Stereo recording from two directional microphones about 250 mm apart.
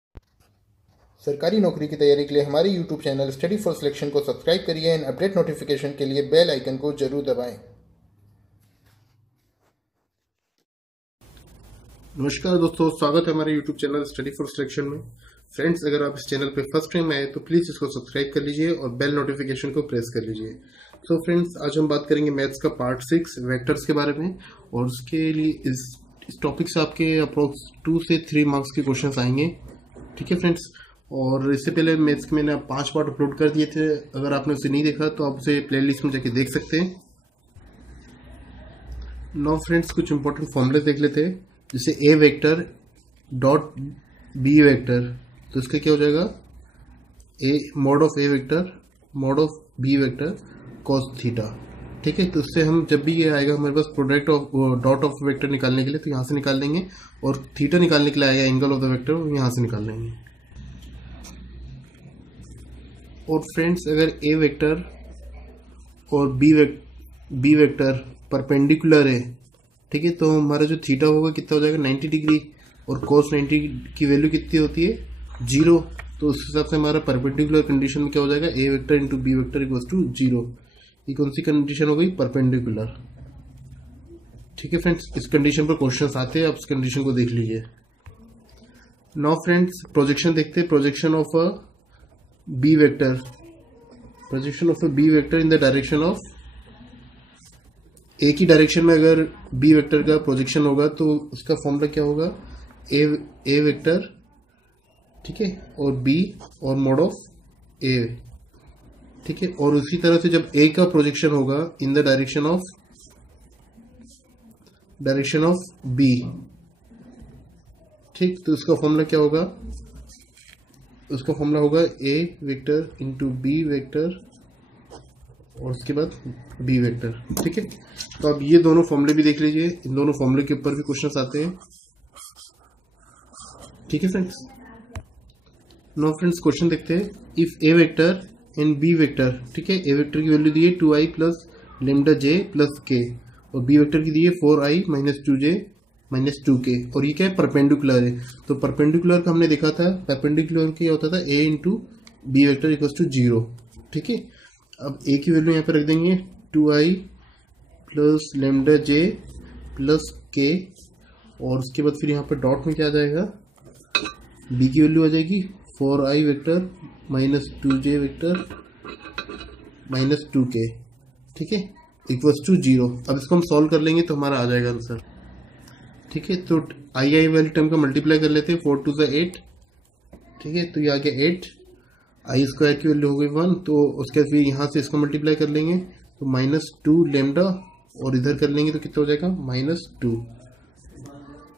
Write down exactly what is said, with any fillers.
सरकारी नौकरी की तैयारी के लिए हमारे YouTube channel study for selection को सब्सक्राइब करिए एंड अपडेट नोटिफिकेशन के लिए बेल आइकन को जरूर दबाएं। नमस्कार दोस्तों, स्वागत है हमारे YouTube channel study for selection में। फ्रेंड्स, अगर आप इस चैनल पे फर्स्ट टाइम आए तो प्लीज इसको सब्सक्राइब कर लीजिए और बेल नोटिफिकेशन को प्रेस कर लीजिए। सो so फ्रेंड्स, आज हम बात करेंगे मैथ्स का पार्ट सिक्स वेक्टर्स के बारे में, और उसके लिए इस, इस टॉपिक से आपके अप्रोक्स टू से थ्री मार्क्स के क्वेश्चंस आएंगे। ठीक है फ्रेंड्स, और इससे पहले मैथ्स के मैंने पांच पार्ट अपलोड कर दिए थे। अगर आपने उसे नहीं देखा तो आप उसे प्लेलिस्ट में जाके देख सकते हैं। नाउ फ्रेंड्स, कुछ इंपॉर्टेंट फॉर्मूले देख लेते हैं। जैसे ए वेक्टर डॉट बी वेक्टर, तो इसका क्या हो जाएगा, A mod of A vector mod of B vector cos theta. ठीक है, तो उससे हम जब भी ये आएगा हमारे पास product of dot of vector निकालने के लिए, तो यहाँ से निकाल लेंगे, और थीटा निकालने के लिए आएगा एंगल ऑफ द वेक्टर, यहाँ से निकाल लेंगे। और फ्रेंड्स, अगर ए वेक्टर और B vector B vector perpendicular है, ठीक है, तो हमारा जो थीटा होगा कितना हो जाएगा, नाइन्टी डिग्री, और cos नाइन्टी की वैल्यू कितनी होती है, जीरो। तो उस हिसाब से हमारा परपेंडिकुलर कंडीशन में क्या हो जाएगा, ए vector into B vector equals to zero. ये कौन सी कंडीशन हो गई, परपेंडिकुलर। ठीक है फ्रेंड्स, इस कंडीशन पर क्वेश्चंस आते हैं, आप इस कंडीशन को देख लीजिए। नाउ फ्रेंड्स, प्रोजेक्शन देखते हैं। Projection of a B vector projection of a B vector in the direction of ए की डायरेक्शन में अगर बी वेक्टर का प्रोजेक्शन होगा तो उसका फॉर्मूला क्या होगा, ए ए वेक्टर, ठीक है, और बी और मॉड ऑफ ए। ठीक है, और उसी तरह से जब ए का प्रोजेक्शन होगा in the direction of direction of B, ठीक, तो उसका फॉर्मूला क्या होगा, उसका फॉर्मूला होगा ए वेक्टर इंटू बी वेक्टर और उसके बाद बी वेक्टर। ठीक है, तो अब ये दोनों फॉर्मूले भी देख लीजिए, इन दोनों फॉर्मूले के ऊपर भी क्वेश्चंस आते हैं। ठीक है फ्रेंड्स, नो फ्रेंड्स, क्वेश्चन देखते हैं। If A vector and B vector, ठीक है, ए वेक्टर की वैल्यू दी है to I plus lambda J plus के, और बी वेक्टर की दी है फोर आई माइनस टू जे माइनस टू के, और ये क्या है, परपेंडिकुलर है। तो परपेंडिकुलर का हमने देखा था, परपेंडिकुलर क्या होता था, ए into B vector equals to zero. ठीक है, अब ए की वैल्यू यहाँ पे रख देंगे to I plus lambda J plus के, और उसके बाद फिर यहाँ पे डॉट में क्या आ जाएगा, बी की वैल्यू आ जाएगी फोर आई वेक्टर माइनस टू जे वेक्टर माइनस टू के, ठीक है, इक्वल्स टू जीरो। अब इसको हम सॉल्व कर लेंगे तो हमारा आ जाएगा आंसर। ठीक है, तो आई आई वाली टर्म का मल्टीप्लाई कर लेते हैं, फोर टू ज़ा एट, ठीक है, तो ये आ गया एट, आई स्क्वायर की वैल्यू हो गई वन, तो उसके बाद फिर यहाँ से इसको मल्टीप्लाई कर लेंगे तो माइनस टू लेमडा, और इधर कर लेंगे तो कितना हो जाएगा, माइनस टू।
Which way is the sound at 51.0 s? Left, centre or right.
Left.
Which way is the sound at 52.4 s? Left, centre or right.
Centre.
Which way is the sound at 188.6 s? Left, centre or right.
Centre.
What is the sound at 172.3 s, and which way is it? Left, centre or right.
Speech, centre.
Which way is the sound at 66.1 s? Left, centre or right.
Centre.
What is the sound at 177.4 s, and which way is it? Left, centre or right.
Speech, centre.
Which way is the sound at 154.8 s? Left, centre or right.
Centre.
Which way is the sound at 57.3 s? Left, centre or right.
Centre.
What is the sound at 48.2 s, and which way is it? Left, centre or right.
A man's voice, centre.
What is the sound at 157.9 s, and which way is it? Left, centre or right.
Speech, centre.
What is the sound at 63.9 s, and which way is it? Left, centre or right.
A man's voice, centre.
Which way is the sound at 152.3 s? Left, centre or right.
Centre.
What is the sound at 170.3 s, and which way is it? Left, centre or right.
Speech, centre.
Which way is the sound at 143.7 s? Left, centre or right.
Centre.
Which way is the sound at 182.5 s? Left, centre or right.
Centre.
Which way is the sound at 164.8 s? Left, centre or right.
Centre.